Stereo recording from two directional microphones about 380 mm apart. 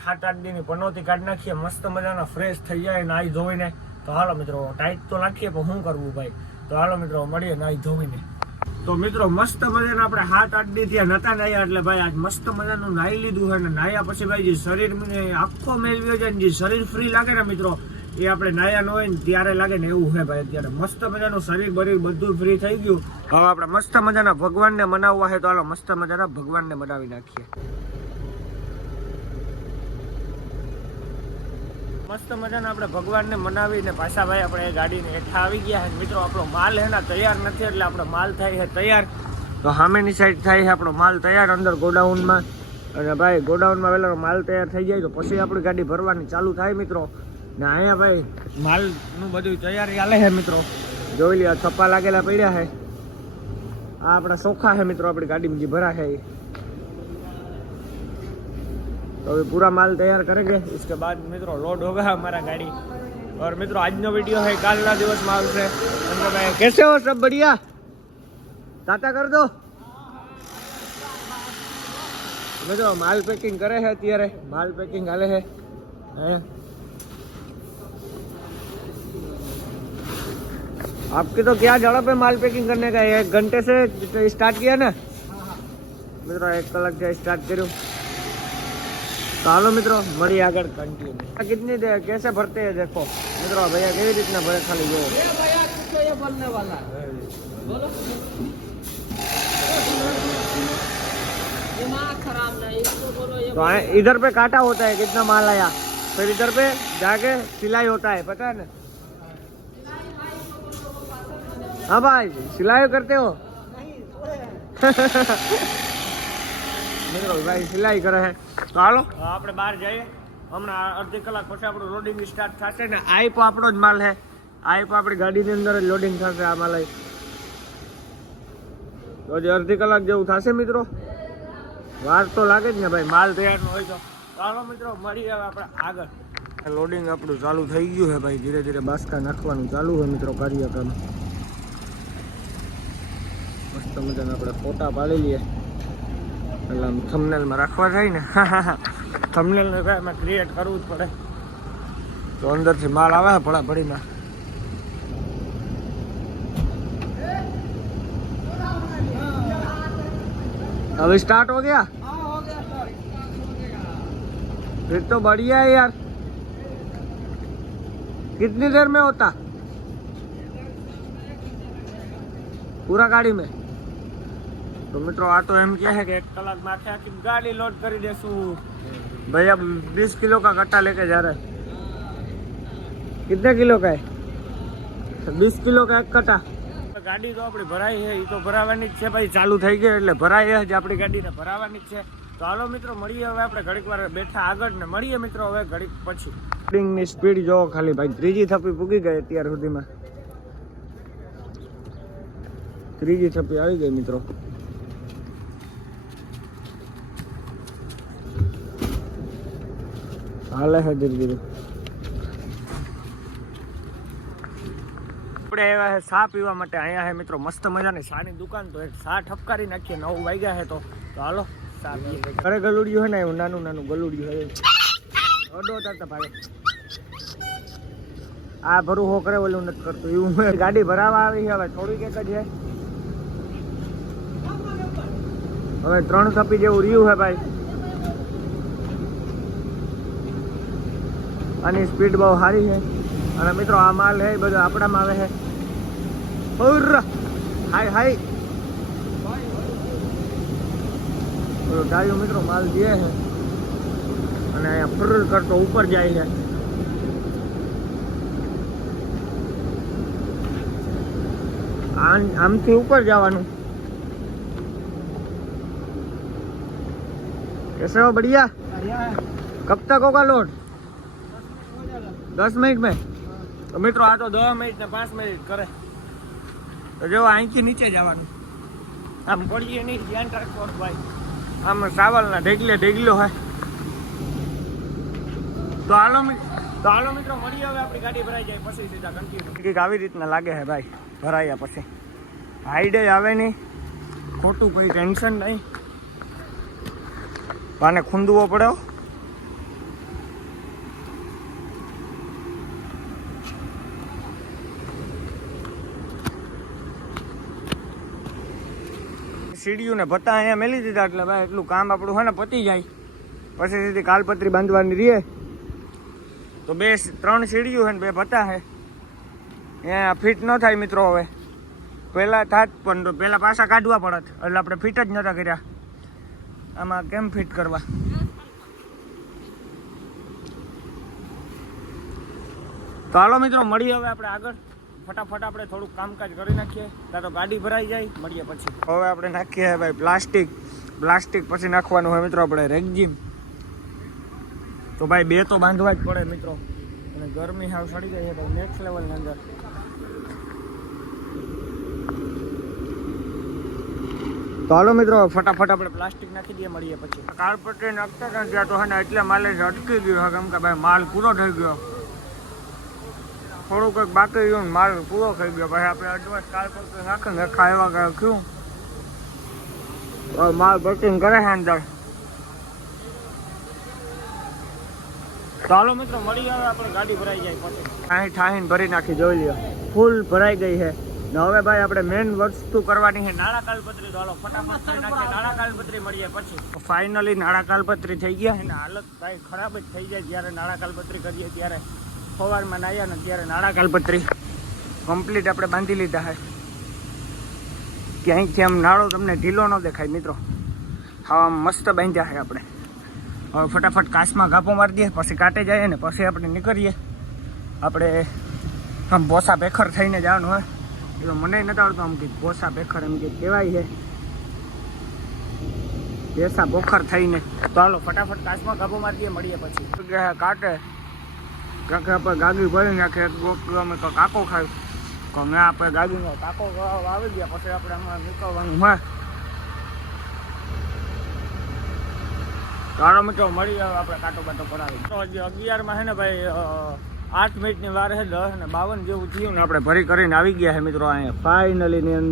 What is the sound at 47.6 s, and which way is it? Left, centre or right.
Speech, right.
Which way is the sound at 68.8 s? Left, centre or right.
Right.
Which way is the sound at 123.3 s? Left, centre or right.
Right.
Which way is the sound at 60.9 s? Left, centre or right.
Centre.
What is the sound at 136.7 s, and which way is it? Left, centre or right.
Speech, right.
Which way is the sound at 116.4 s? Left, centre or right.
Centre.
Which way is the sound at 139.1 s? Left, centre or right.
Right.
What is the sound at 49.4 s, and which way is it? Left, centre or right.
Speech, centre.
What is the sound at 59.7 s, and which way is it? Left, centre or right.
Speech, right.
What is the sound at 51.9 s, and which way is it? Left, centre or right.
Speech, centre.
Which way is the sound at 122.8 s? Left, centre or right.
Left.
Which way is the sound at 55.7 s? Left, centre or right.
Centre.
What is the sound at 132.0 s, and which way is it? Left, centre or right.
Speech, right.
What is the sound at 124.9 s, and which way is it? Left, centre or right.
Speech, right.